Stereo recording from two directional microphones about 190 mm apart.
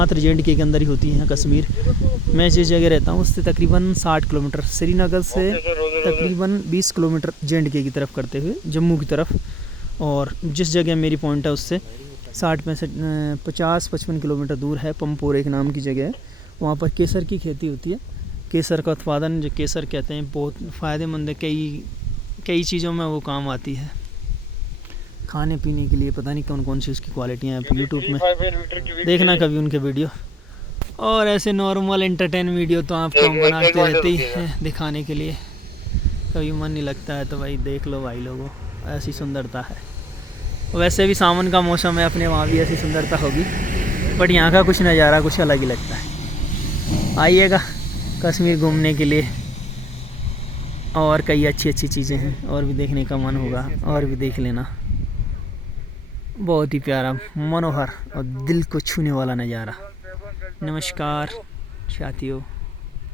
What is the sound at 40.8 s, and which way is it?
Speech, centre (ahead or behind).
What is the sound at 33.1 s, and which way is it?
Speech, 20° left (ahead or behind).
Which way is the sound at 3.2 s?
10° right (ahead or behind).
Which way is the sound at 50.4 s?
30° left (ahead or behind).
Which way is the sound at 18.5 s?
10° right (ahead or behind).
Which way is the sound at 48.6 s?
10° left (ahead or behind).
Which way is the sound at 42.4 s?
40° right (ahead or behind).